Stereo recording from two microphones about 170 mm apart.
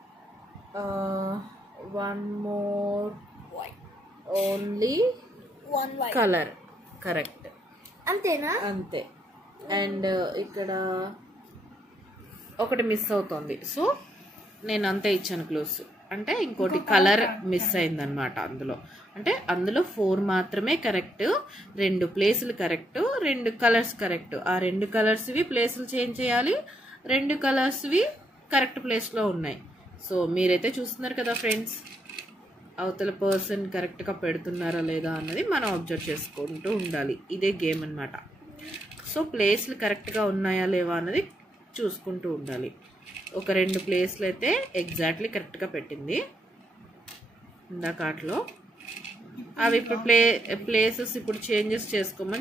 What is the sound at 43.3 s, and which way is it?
Speech, 5° right (ahead or behind).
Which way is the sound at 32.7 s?
5° right (ahead or behind).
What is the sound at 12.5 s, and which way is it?
A woman's voice, 15° right (ahead or behind).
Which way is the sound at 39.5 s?
5° right (ahead or behind).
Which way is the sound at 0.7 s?
20° right (ahead or behind).